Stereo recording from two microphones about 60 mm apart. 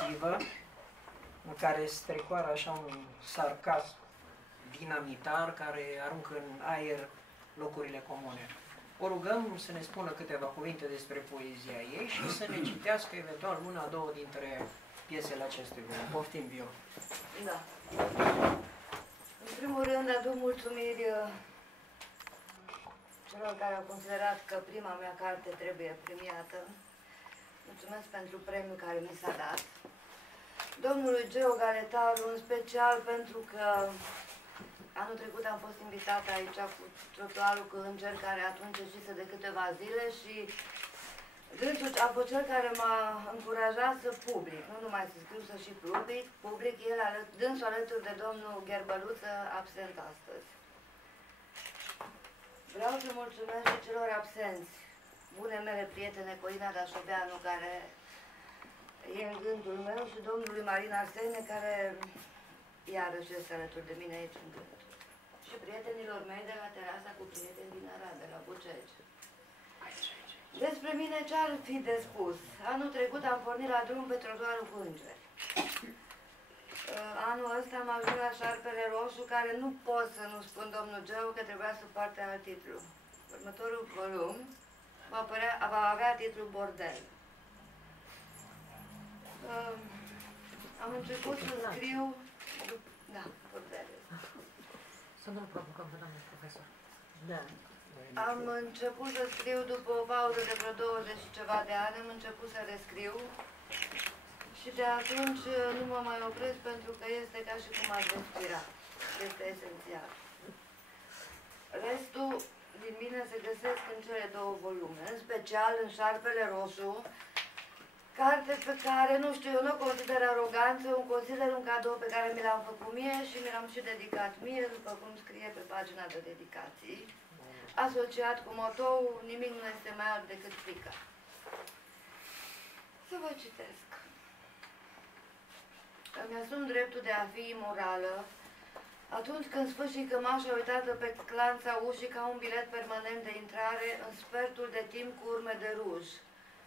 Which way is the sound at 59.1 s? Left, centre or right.
Centre.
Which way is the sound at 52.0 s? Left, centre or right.
Centre.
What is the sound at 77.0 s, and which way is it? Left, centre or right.
Speech, centre.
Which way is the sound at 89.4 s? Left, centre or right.
Centre.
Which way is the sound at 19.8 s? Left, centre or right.
Centre.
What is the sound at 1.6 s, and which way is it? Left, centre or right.
Speech, centre.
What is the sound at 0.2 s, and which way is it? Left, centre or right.
Speech, centre.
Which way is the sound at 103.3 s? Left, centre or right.
Right.